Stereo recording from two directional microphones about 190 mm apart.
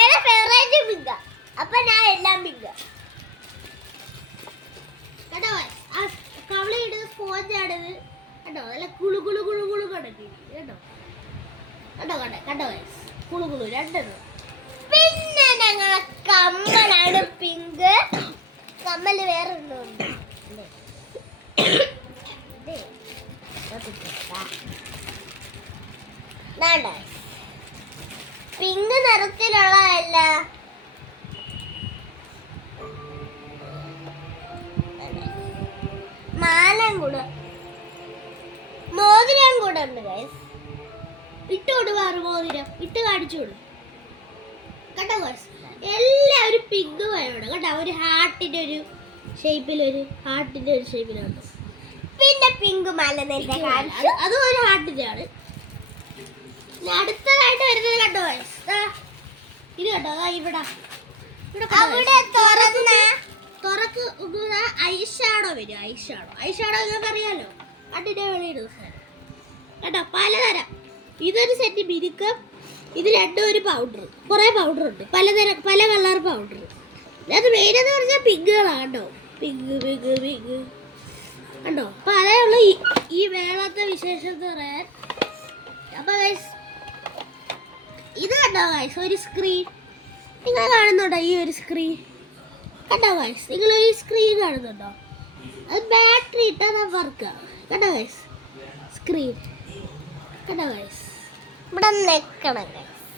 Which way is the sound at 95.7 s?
25° right (ahead or behind).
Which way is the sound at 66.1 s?
55° right (ahead or behind).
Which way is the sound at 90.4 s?
5° right (ahead or behind).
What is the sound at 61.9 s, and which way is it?
Child singing, 30° right (ahead or behind).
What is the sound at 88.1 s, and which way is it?
A child's voice, 60° right (ahead or behind).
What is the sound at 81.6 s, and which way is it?
A woman's voice, 60° right (ahead or behind).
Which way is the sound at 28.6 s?
25° right (ahead or behind).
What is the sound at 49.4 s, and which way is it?
A child's voice, 40° right (ahead or behind).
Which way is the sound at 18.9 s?
20° right (ahead or behind).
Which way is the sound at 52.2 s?
20° right (ahead or behind).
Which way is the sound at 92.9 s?
25° right (ahead or behind).